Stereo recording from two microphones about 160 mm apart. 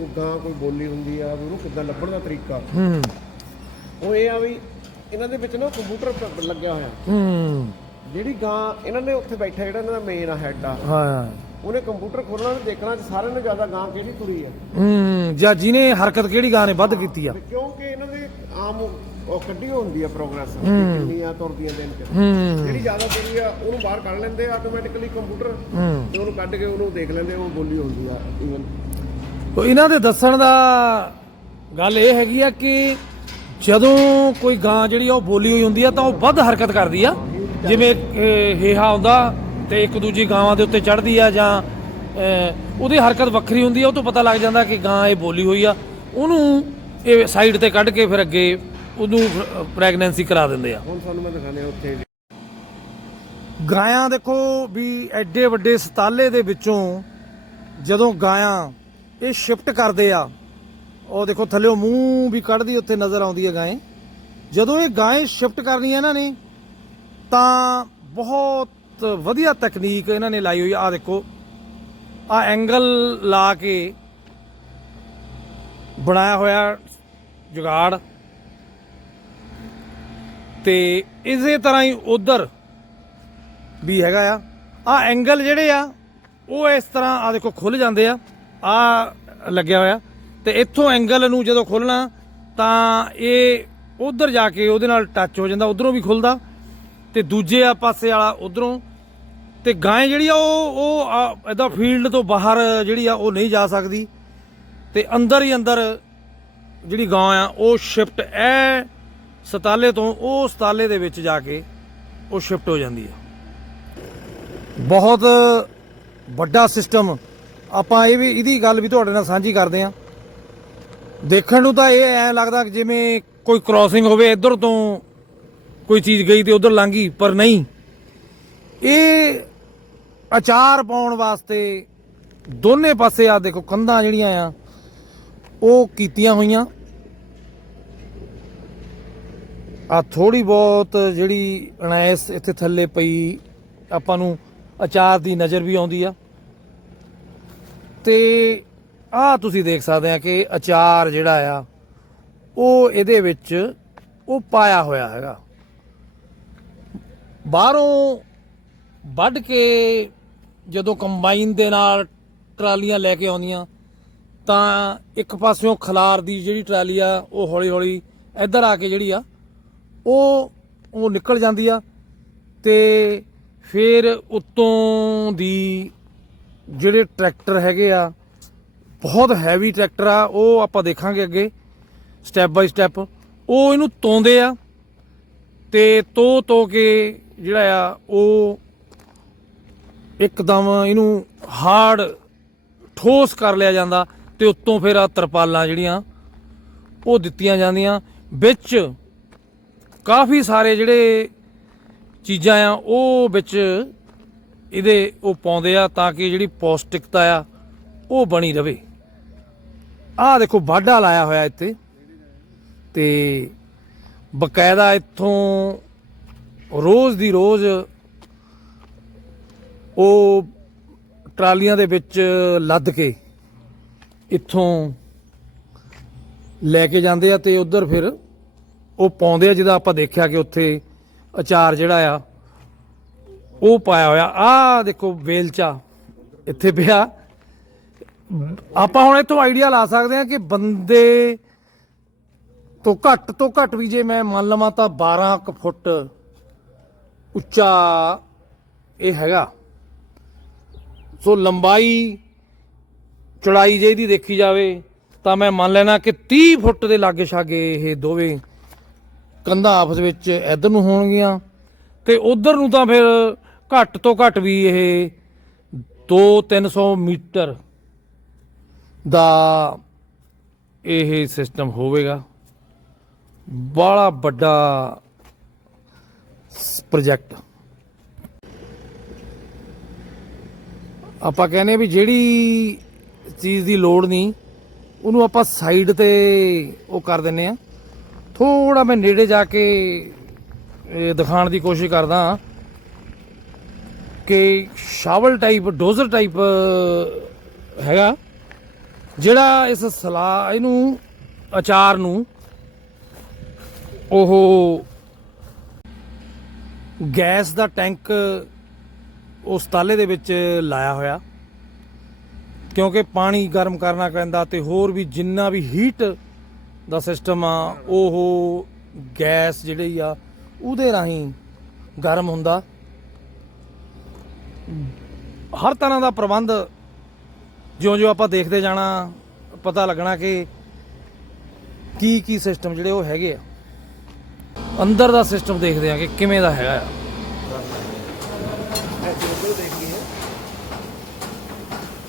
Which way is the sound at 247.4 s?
25° right (ahead or behind).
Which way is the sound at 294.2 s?
20° right (ahead or behind).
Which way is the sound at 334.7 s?
20° right (ahead or behind).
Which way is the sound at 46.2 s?
10° right (ahead or behind).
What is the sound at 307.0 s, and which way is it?
Speech, 20° right (ahead or behind).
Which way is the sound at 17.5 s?
55° right (ahead or behind).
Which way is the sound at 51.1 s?
65° right (ahead or behind).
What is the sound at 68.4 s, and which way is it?
Speech, 20° right (ahead or behind).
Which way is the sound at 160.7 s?
30° right (ahead or behind).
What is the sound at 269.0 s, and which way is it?
A man's voice, 25° right (ahead or behind).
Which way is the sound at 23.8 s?
75° right (ahead or behind).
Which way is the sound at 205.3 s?
10° right (ahead or behind).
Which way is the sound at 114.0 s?
10° left (ahead or behind).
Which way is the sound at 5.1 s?
35° left (ahead or behind).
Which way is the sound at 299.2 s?
25° right (ahead or behind).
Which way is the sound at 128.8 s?
20° right (ahead or behind).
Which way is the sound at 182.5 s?
15° right (ahead or behind).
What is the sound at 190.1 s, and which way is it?
Speech, 20° right (ahead or behind).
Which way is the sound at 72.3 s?
15° right (ahead or behind).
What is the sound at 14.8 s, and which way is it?
A man's voice, 15° right (ahead or behind).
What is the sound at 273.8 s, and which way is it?
Speech, 15° right (ahead or behind).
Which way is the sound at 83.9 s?
20° right (ahead or behind).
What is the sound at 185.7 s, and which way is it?
Speech, 15° right (ahead or behind).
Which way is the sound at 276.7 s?
20° right (ahead or behind).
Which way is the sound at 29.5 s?
20° right (ahead or behind).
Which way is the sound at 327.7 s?
15° right (ahead or behind).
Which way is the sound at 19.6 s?
30° right (ahead or behind).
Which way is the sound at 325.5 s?
15° right (ahead or behind).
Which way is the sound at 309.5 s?
20° right (ahead or behind).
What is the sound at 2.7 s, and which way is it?
Speech, 20° right (ahead or behind).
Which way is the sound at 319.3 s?
20° right (ahead or behind).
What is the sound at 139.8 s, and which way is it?
Speech, 20° right (ahead or behind).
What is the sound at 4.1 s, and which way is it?
Speech, 45° left (ahead or behind).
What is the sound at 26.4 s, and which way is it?
Speech, 75° right (ahead or behind).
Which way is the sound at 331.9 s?
20° right (ahead or behind).